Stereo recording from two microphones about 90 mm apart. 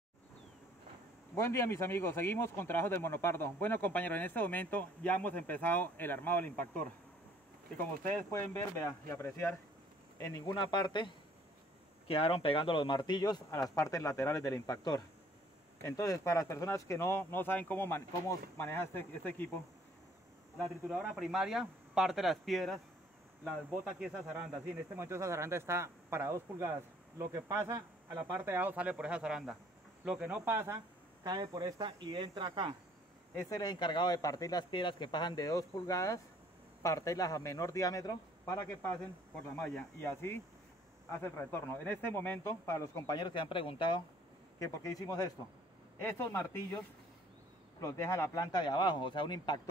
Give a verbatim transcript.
Buen día mis amigos, seguimos con trabajos del monopardo. Bueno compañeros, en este momento ya hemos empezado el armado del impactor. Y como ustedes pueden ver, vean y apreciar, en ninguna parte quedaron pegando los martillos a las partes laterales del impactor. Entonces, para las personas que no, no saben cómo, man, cómo maneja este, este equipo, la trituradora primaria parte las piedras, las bota aquí esa zaranda. ¿Sí? En este momento esa zaranda está para dos pulgadas. Lo que pasa a la parte de abajo sale por esa zaranda. Lo que no pasa cae por esta y entra acá. Este es el encargado de partir las piedras que pasan de dos pulgadas, partirlas a menor diámetro para que pasen por la malla y así hace el retorno. En este momento, para los compañeros que han preguntado que por qué hicimos esto, estos martillos los deja la planta de abajo, o sea un impactor.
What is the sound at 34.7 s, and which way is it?
A man's voice, 60° left (ahead or behind).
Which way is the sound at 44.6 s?
35° left (ahead or behind).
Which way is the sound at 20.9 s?
5° right (ahead or behind).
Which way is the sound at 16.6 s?
35° left (ahead or behind).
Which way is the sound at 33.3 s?
45° left (ahead or behind).